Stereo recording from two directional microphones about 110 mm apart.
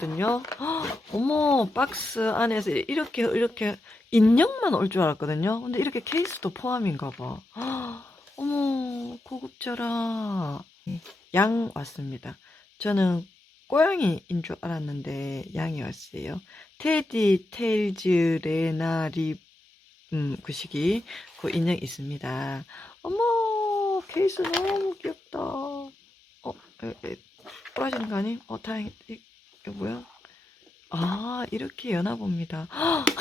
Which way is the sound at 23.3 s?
20° left (ahead or behind).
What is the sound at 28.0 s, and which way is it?
Speech, 25° left (ahead or behind).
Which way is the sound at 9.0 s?
25° left (ahead or behind).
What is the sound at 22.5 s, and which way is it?
Speech, 15° left (ahead or behind).